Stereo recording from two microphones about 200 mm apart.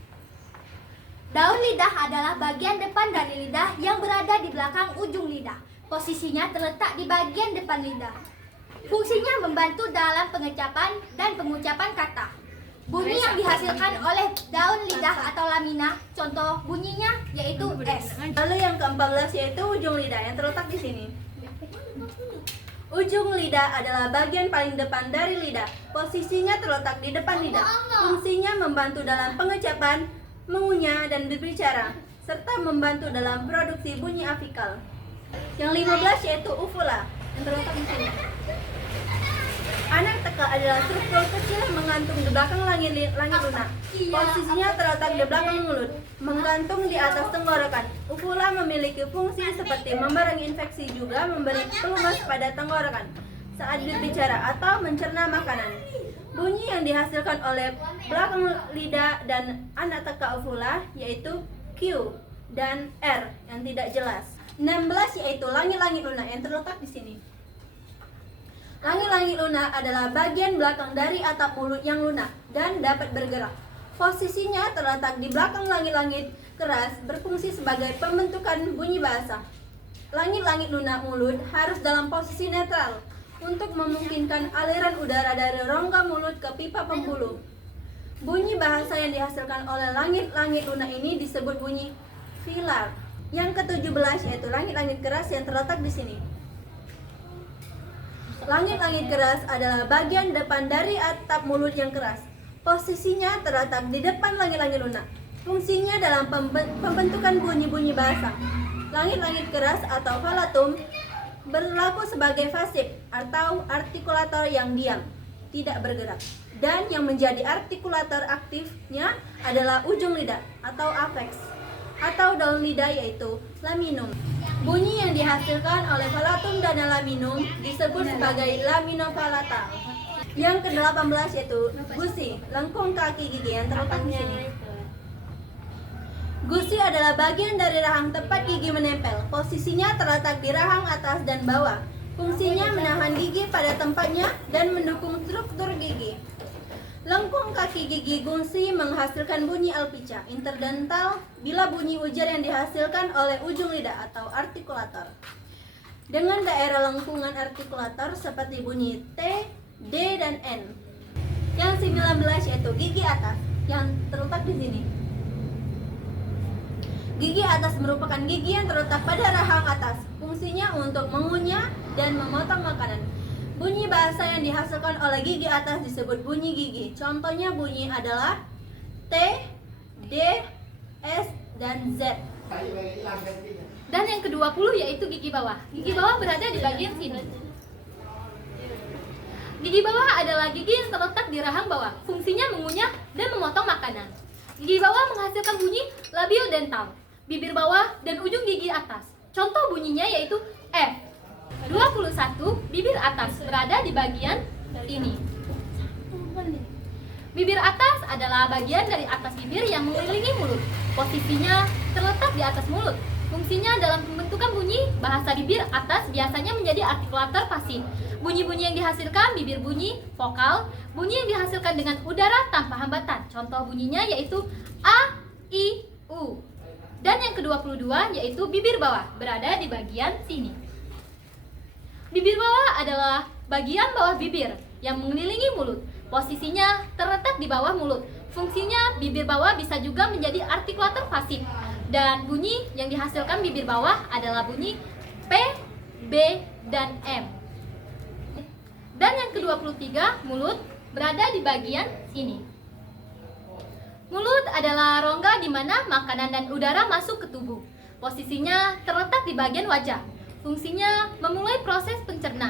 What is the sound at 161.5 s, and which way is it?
A woman's voice, 20° left (ahead or behind).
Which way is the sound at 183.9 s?
5° left (ahead or behind).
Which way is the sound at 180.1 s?
15° left (ahead or behind).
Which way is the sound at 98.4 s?
15° left (ahead or behind).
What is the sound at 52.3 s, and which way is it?
A woman's voice, 10° left (ahead or behind).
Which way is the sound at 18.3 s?
15° left (ahead or behind).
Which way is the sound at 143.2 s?
15° left (ahead or behind).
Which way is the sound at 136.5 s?
20° left (ahead or behind).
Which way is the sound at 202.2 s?
10° left (ahead or behind).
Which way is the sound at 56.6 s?
10° left (ahead or behind).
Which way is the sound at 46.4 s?
10° left (ahead or behind).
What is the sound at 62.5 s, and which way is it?
A woman's voice, 10° left (ahead or behind).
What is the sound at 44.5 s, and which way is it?
A woman's voice, 10° left (ahead or behind).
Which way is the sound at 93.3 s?
15° left (ahead or behind).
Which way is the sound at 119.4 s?
15° left (ahead or behind).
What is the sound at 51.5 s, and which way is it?
A woman's voice, 55° left (ahead or behind).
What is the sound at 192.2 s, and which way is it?
Speech, 10° left (ahead or behind).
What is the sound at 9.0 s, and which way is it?
A child's voice, 15° left (ahead or behind).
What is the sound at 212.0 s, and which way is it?
A woman's voice, 5° left (ahead or behind).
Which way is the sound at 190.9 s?
5° left (ahead or behind).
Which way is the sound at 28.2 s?
10° left (ahead or behind).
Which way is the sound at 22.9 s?
10° left (ahead or behind).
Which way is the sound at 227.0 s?
5° left (ahead or behind).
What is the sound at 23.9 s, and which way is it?
A woman's voice, 15° left (ahead or behind).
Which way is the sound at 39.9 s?
10° left (ahead or behind).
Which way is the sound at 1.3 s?
10° left (ahead or behind).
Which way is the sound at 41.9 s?
10° left (ahead or behind).